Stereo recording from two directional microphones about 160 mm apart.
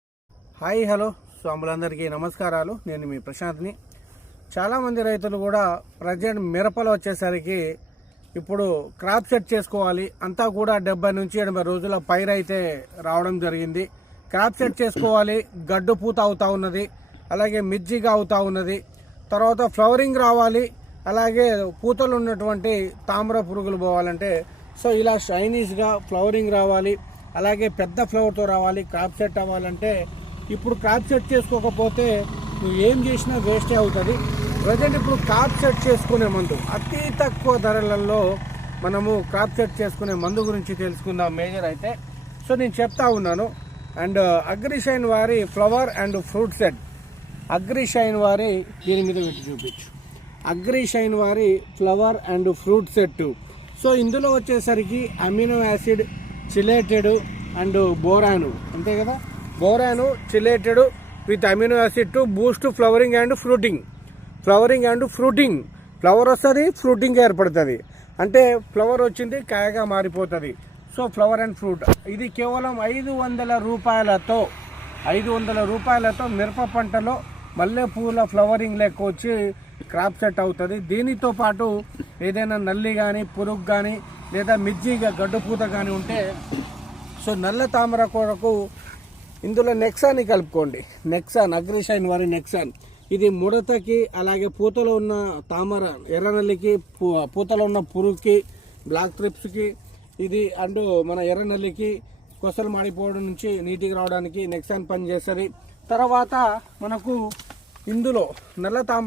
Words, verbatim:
Hi hello స్వాములందరికీ నమస్కారాలు. నేను మీ ప్రశాంత్ని. చాలామంది రైతులు కూడా ప్రజెంట్ మిరపలు వచ్చేసరికి ఇప్పుడు క్రాప్ సెట్ చేసుకోవాలి, అంతా కూడా డెబ్బై నుంచి ఎనభై రోజుల పైరు అయితే రావడం జరిగింది. క్రాప్ సెట్ చేసుకోవాలి, గడ్డు పూత అవుతా ఉన్నది, అలాగే మిర్జిగా అవుతా ఉన్నది, తర్వాత ఫ్లవరింగ్ రావాలి, అలాగే పూతలు ఉన్నటువంటి తామర పురుగులు పోవాలంటే సో ఇలా షైనీస్గా ఫ్లవరింగ్ రావాలి, అలాగే పెద్ద ఫ్లవర్తో రావాలి. క్రాప్ సెట్ అవ్వాలంటే ఇప్పుడు క్రాప్ సెట్ చేసుకోకపోతే నువ్వు ఏం చేసినా వేస్టే అవుతుంది. ప్రజెంట్ ఇప్పుడు క్రాప్ సెట్ చేసుకునే మందు అతి తక్కువ ధరలలో మనము క్రాప్ సెట్ చేసుకునే మందు గురించి తెలుసుకుందాం మేజర్ అయితే. సో నేను చెప్తా ఉన్నాను. అండ్ అగ్రిషైన్ వారి flower and fruit set, Agrishine వారి దీని మీద పెట్టి చూపించు, అగ్రిషైన్ వారి flower and fruit set. So ఇందులో వచ్చేసరికి అమినో యాసిడ్, చిలేటెడ్ అండ్ బోరాను, అంతే కదా, బోరాను chelated with amino acid to Boost flowering and fruiting. Flowering and fruiting, flower వస్తుంది, ఫ్రూటింగ్ ఏర్పడుతుంది, అంటే ఫ్లవర్ వచ్చింది కాయగా మారిపోతుంది. సో ఫ్లవర్ అండ్ ఫ్రూట్ ఇది కేవలం ఐదు వందల రూపాయలతో ఐదు వందల రూపాయలతో మిరప పంటలో మల్లెపూల ఫ్లవరింగ్ లెక్క వచ్చి క్రాప్ సెట్ అవుతుంది. దీనితో పాటు ఏదైనా నల్లి కానీ పురుగు కానీ లేదా మిర్జిగా గడ్డుపూత కానీ ఉంటే సో నల్ల తామర కొరకు ఇందులో నెక్సాన్ని కలుపుకోండి. నెక్సాన్, అగ్రిషైన్ వారి నెక్సాన్, ఇది ముడతకి, అలాగే పూతలో ఉన్న తామర ఎర్రనల్లికి, పూతలో ఉన్న పురుగుకి, బ్లాక్ ట్రిప్స్కి ఇది అండ్ మన ఎర్రనల్లికి కొసలు మాడిపోవడం నుంచి నీటికి రావడానికి నెక్సాన్ పనిచేస్తుంది. తర్వాత మనకు ఇందులో నల్ల తామర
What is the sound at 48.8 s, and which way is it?
Speech, 45° left (ahead or behind).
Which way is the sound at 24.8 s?
30° left (ahead or behind).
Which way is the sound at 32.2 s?
30° left (ahead or behind).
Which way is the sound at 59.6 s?
30° left (ahead or behind).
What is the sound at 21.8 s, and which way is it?
A man's voice, 20° left (ahead or behind).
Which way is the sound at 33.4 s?
30° left (ahead or behind).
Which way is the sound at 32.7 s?
45° left (ahead or behind).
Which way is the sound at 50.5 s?
50° left (ahead or behind).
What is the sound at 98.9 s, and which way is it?
Speech, 30° left (ahead or behind).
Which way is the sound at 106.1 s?
5° left (ahead or behind).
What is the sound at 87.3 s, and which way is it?
Speech, 15° left (ahead or behind).